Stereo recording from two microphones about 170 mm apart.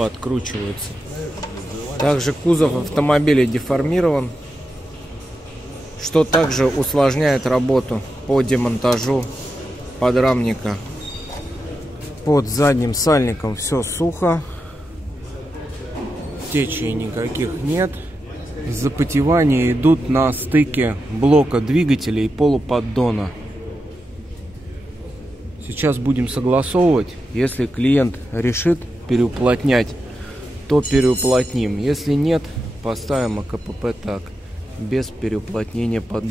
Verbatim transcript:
Откручиваются. Также кузов автомобиля деформирован, что также усложняет работу по демонтажу подрамника. Под задним сальником все сухо, течей никаких нет. Запотевания идут на стыке блока двигателя и полуподдона. Сейчас будем согласовывать. Если клиент решит переуплотнять, то переуплотним. Если нет, поставим АКПП так, без переуплотнения поддона.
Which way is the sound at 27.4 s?
5° left (ahead or behind).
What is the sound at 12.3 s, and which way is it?
Speech, 20° left (ahead or behind).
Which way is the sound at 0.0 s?
Centre (ahead or behind).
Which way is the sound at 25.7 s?
15° right (ahead or behind).